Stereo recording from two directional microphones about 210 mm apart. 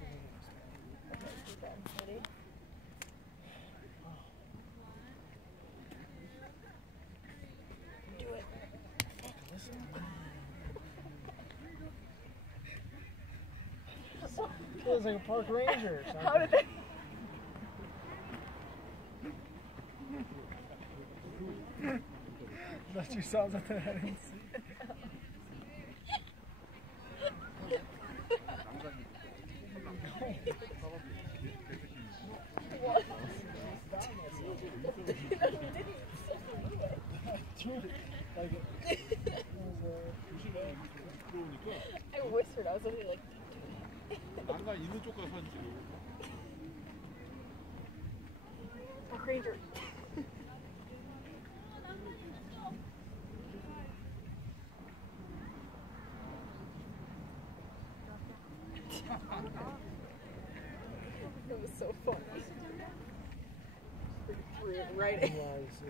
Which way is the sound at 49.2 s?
20° left (ahead or behind).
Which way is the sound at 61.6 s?
45° left (ahead or behind).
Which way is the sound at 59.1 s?
50° left (ahead or behind).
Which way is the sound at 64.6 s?
40° left (ahead or behind).